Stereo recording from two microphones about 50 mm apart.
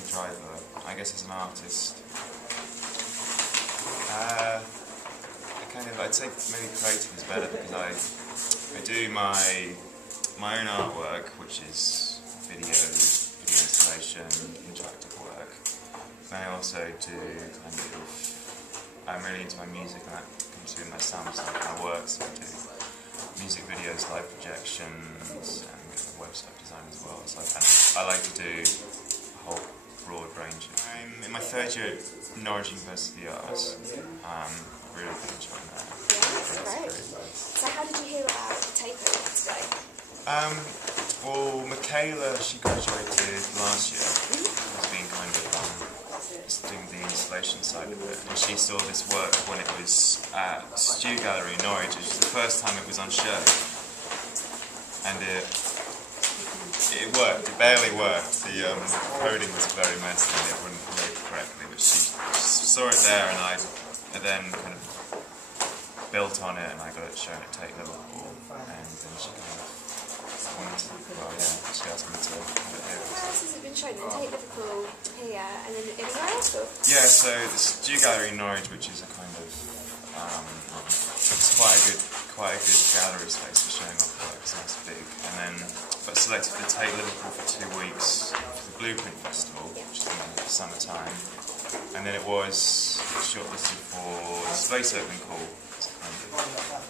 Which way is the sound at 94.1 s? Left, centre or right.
Centre.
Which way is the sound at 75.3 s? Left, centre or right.
Right.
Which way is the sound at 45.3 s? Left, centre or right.
Left.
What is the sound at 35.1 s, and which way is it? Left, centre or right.
Speech, left.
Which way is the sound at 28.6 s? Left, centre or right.
Left.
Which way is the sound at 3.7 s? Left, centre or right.
Left.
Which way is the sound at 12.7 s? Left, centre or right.
Left.